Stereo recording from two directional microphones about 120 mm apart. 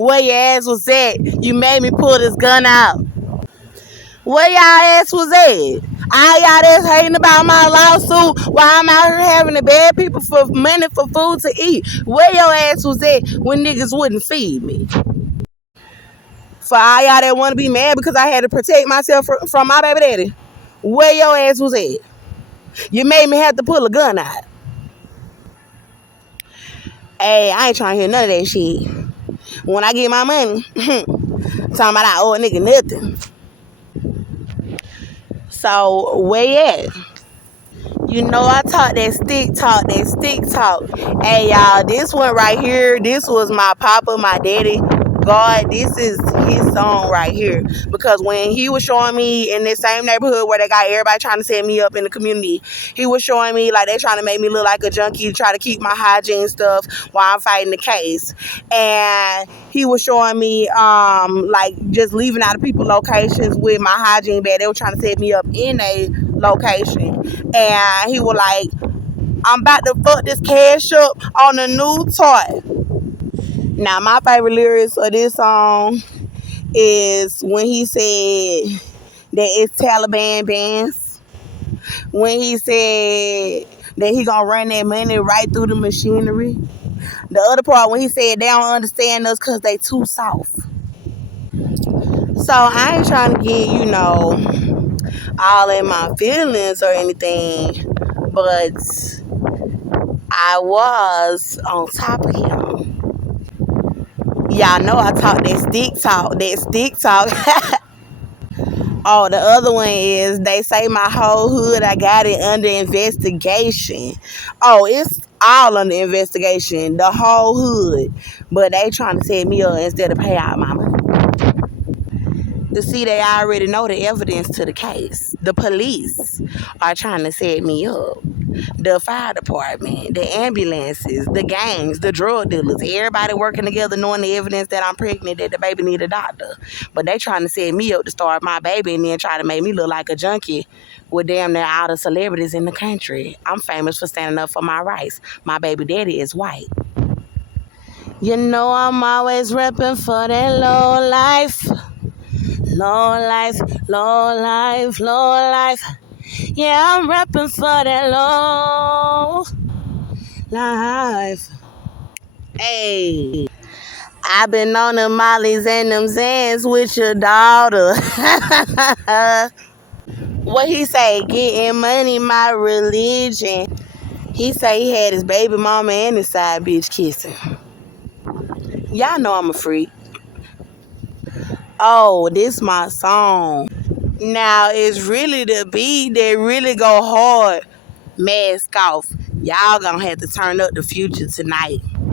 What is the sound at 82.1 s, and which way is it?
Speech, 35° left (ahead or behind).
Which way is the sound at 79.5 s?
30° left (ahead or behind).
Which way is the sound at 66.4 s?
5° left (ahead or behind).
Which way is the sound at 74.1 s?
25° left (ahead or behind).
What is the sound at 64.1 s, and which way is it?
Speech, 25° left (ahead or behind).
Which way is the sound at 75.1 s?
90° left.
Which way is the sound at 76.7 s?
70° left (ahead or behind).